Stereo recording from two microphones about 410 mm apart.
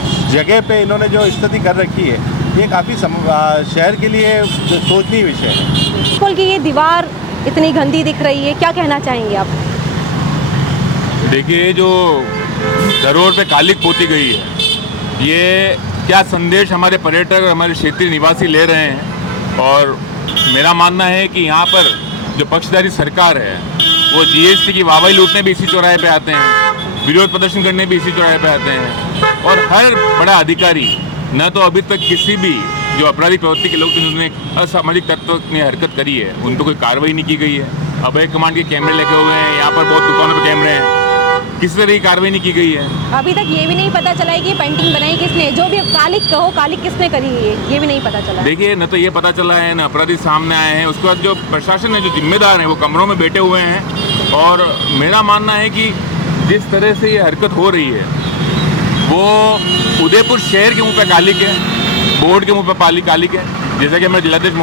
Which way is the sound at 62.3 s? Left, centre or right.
Left.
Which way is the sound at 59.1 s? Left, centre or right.
Left.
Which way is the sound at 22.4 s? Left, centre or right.
Left.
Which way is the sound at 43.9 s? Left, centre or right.
Centre.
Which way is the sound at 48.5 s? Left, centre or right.
Left.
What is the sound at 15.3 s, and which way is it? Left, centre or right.
A man's voice, left.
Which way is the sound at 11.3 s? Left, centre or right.
Left.